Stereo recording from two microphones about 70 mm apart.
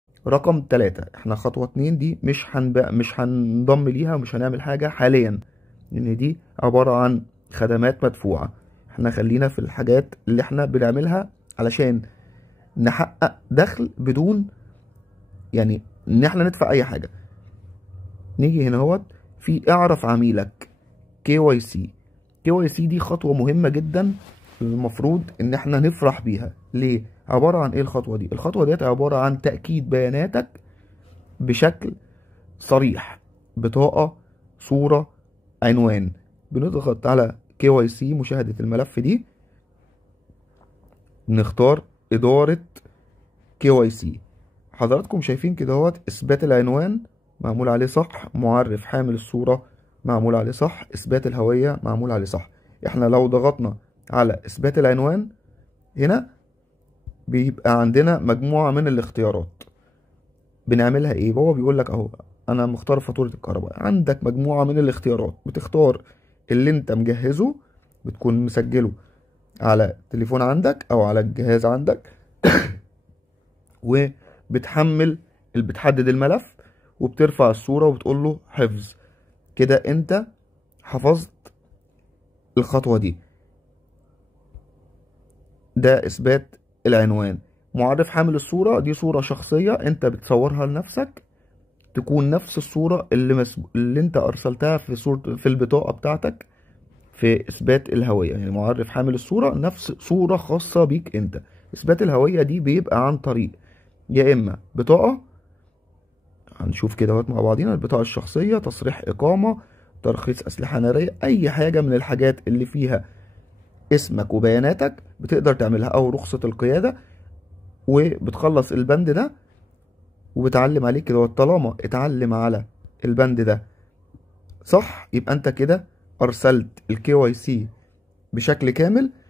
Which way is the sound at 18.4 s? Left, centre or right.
Left.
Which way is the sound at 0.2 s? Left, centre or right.
Left.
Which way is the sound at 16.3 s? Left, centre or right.
Left.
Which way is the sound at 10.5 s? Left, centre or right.
Left.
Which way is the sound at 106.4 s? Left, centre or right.
Left.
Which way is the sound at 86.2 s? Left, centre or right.
Left.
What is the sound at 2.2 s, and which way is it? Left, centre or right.
A man's voice, left.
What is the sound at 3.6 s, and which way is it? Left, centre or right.
A man's voice, left.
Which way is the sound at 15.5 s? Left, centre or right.
Left.